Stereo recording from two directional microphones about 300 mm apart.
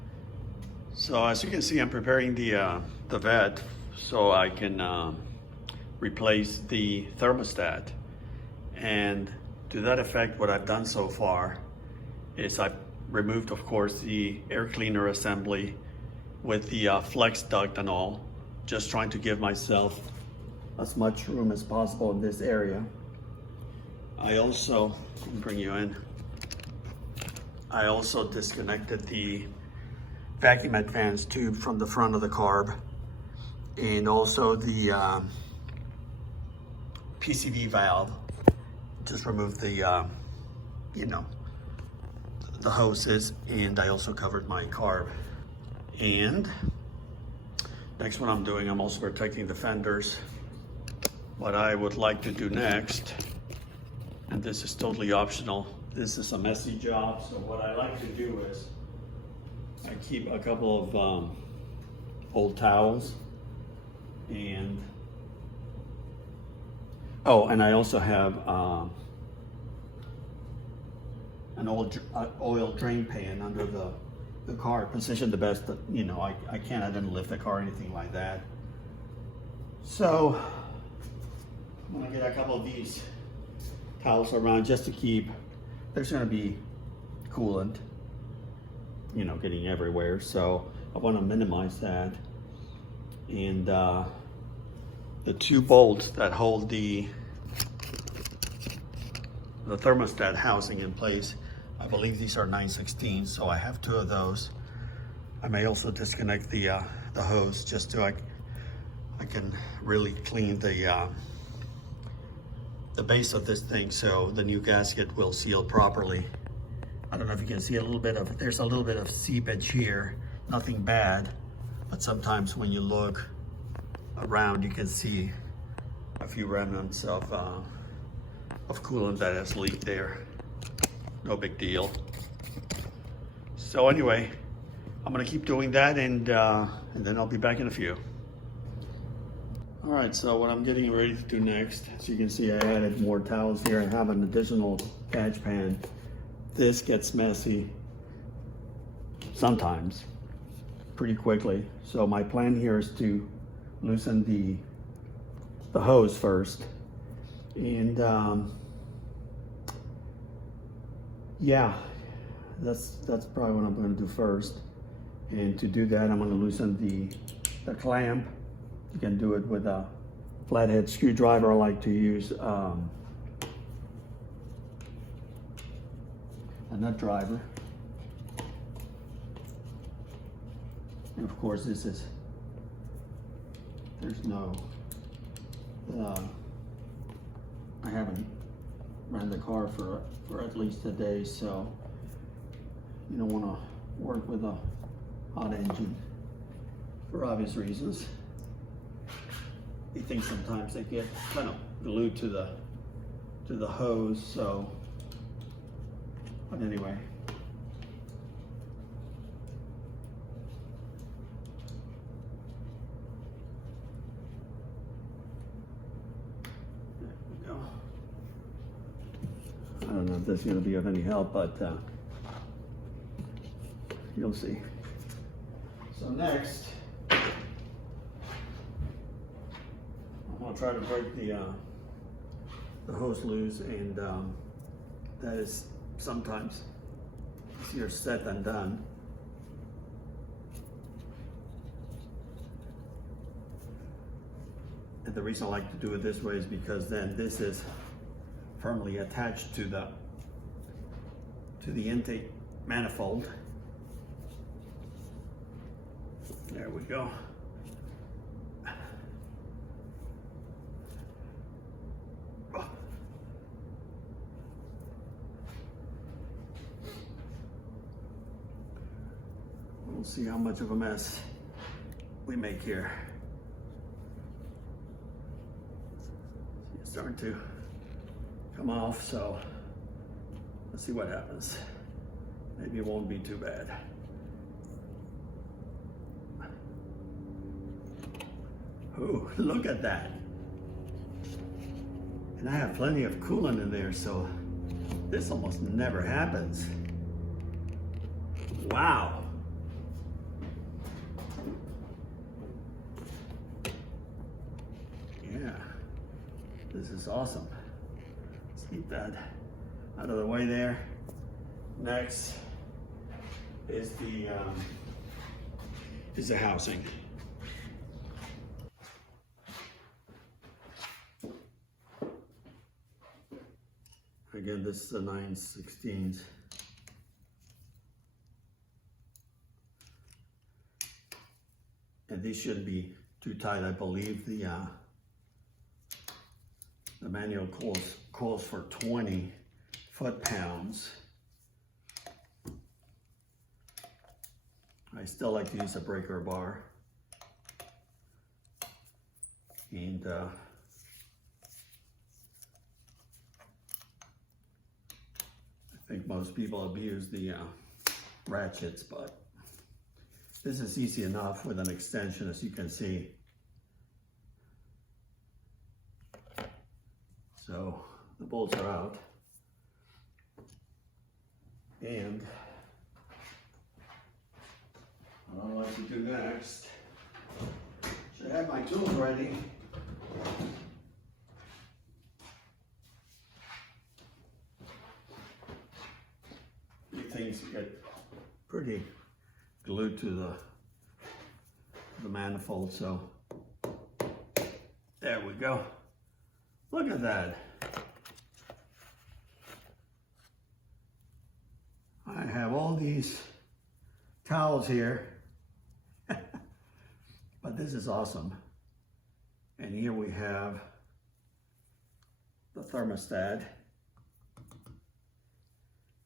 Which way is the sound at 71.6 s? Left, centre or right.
Centre.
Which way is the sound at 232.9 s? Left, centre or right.
Centre.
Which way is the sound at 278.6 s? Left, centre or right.
Centre.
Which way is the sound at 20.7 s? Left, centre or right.
Centre.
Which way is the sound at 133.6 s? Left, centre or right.
Centre.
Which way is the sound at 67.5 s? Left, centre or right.
Centre.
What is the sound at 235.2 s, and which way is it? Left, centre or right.
Speech, centre.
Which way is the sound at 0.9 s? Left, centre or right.
Centre.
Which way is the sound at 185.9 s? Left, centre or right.
Centre.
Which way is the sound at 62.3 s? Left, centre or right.
Left.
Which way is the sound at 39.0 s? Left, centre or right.
Centre.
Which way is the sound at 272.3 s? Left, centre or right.
Centre.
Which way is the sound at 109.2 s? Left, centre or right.
Centre.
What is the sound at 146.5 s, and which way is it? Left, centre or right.
A man's voice, centre.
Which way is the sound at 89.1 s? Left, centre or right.
Centre.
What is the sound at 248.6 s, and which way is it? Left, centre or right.
Speech, centre.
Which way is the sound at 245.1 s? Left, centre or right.
Centre.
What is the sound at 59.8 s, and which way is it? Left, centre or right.
Speech, left.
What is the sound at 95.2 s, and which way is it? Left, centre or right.
Speech, left.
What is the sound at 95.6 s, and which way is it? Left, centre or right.
Speech, centre.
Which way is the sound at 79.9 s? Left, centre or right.
Centre.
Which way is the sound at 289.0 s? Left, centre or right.
Centre.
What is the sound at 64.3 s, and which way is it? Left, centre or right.
A man's voice, centre.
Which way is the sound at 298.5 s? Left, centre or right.
Centre.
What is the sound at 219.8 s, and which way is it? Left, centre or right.
Speech, centre.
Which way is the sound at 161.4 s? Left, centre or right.
Centre.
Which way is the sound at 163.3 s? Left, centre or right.
Centre.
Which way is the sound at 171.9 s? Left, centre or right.
Left.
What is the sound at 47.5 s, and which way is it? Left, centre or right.
Speech, centre.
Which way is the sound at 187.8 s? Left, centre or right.
Centre.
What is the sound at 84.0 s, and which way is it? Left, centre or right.
Speech, left.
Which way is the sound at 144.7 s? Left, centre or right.
Centre.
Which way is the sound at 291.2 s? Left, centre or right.
Centre.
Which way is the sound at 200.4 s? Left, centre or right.
Centre.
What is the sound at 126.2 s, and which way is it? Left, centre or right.
Speech, centre.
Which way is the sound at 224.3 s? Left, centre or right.
Centre.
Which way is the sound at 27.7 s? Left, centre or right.
Centre.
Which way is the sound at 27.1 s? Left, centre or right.
Centre.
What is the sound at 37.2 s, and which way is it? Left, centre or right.
Speech, centre.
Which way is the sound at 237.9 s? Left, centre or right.
Centre.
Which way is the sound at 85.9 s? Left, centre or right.
Centre.